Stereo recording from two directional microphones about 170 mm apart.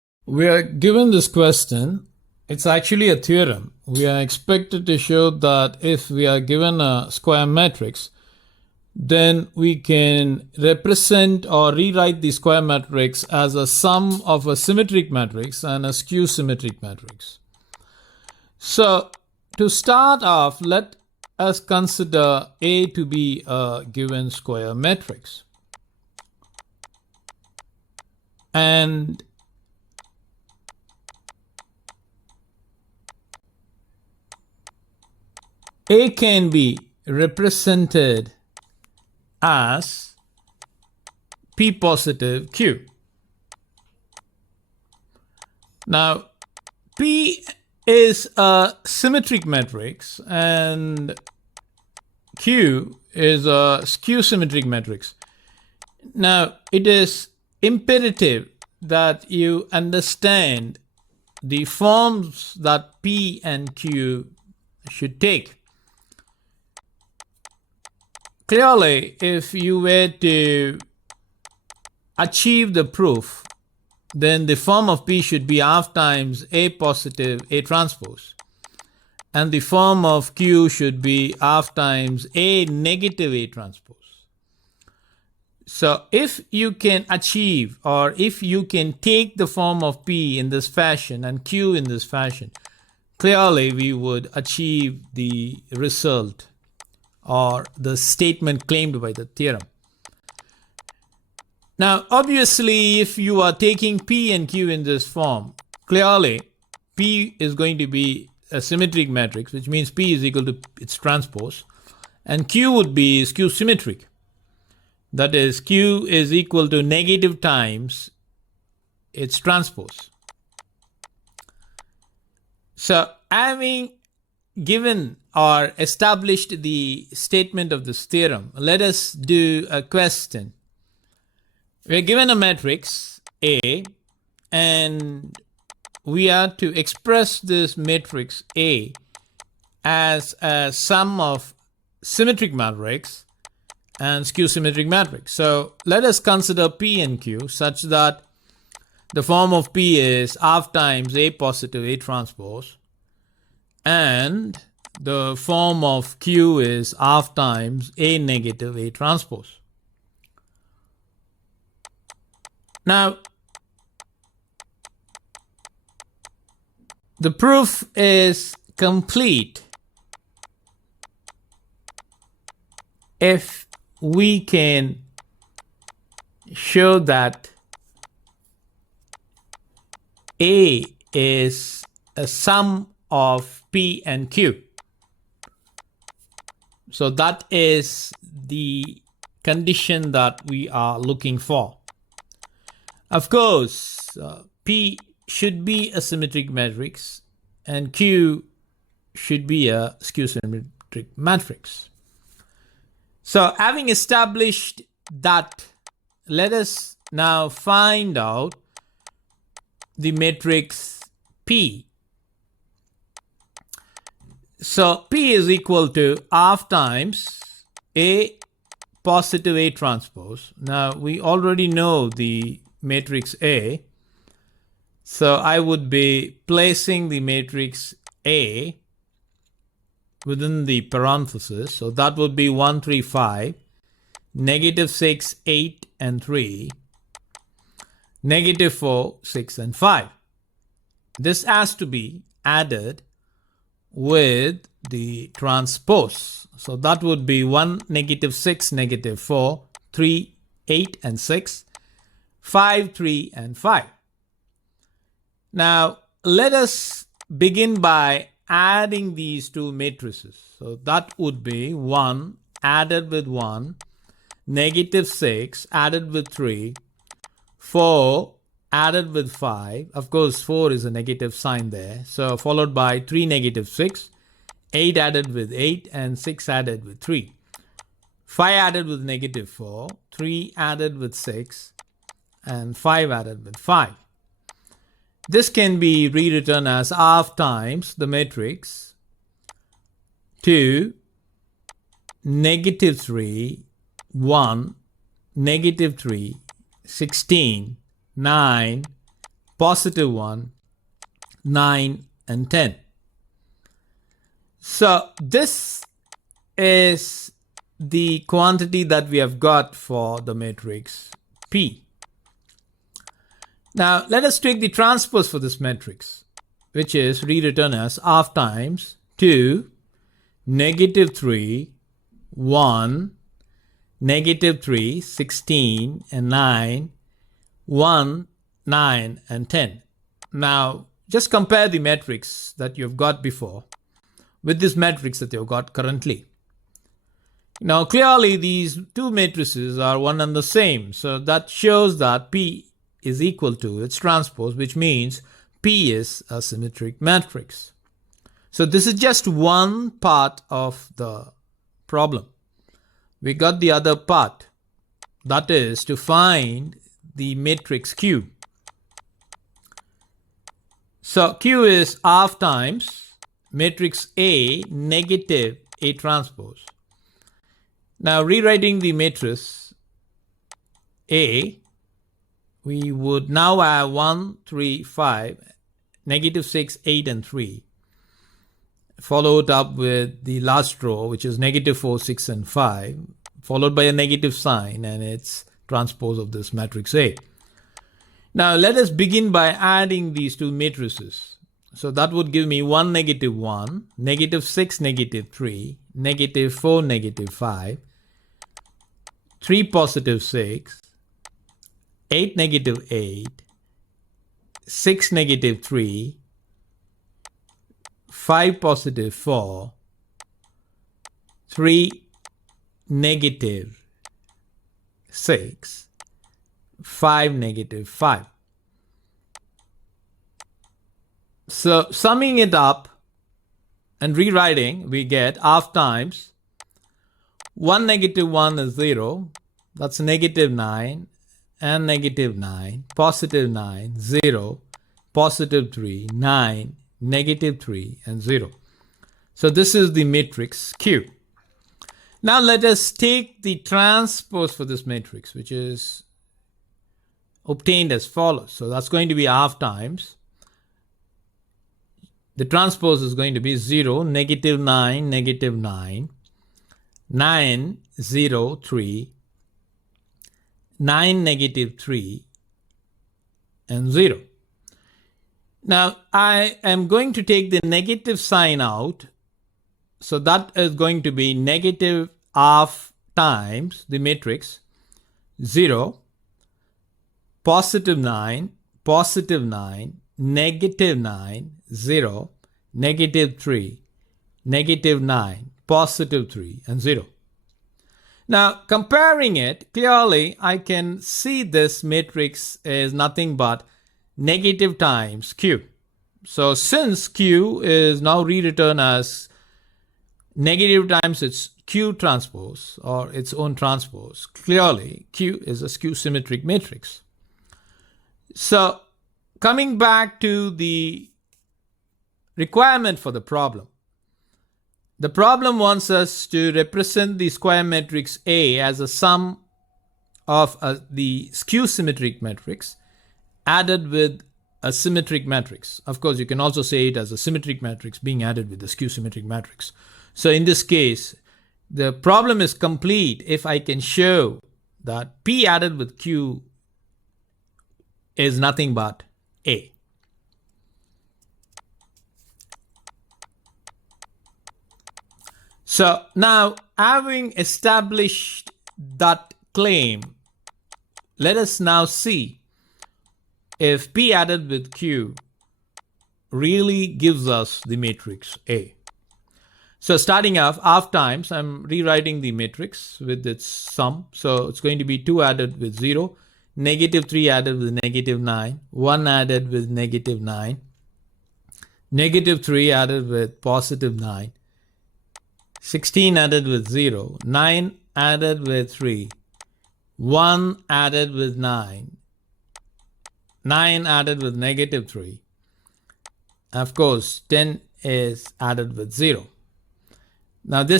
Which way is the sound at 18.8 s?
25° right (ahead or behind).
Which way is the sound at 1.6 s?
25° right (ahead or behind).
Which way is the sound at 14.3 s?
30° right (ahead or behind).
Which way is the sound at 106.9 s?
20° right (ahead or behind).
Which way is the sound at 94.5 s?
20° right (ahead or behind).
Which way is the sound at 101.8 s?
20° right (ahead or behind).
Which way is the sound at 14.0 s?
20° right (ahead or behind).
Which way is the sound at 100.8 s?
Centre (ahead or behind).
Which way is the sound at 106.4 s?
Centre (ahead or behind).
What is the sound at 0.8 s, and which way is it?
Speech, 35° right (ahead or behind).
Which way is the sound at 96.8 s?
Centre (ahead or behind).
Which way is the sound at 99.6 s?
Centre (ahead or behind).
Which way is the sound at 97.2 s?
20° right (ahead or behind).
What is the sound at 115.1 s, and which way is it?
Speech, 15° right (ahead or behind).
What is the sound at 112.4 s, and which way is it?
Speech, 15° right (ahead or behind).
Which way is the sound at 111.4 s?
15° right (ahead or behind).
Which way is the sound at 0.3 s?
10° right (ahead or behind).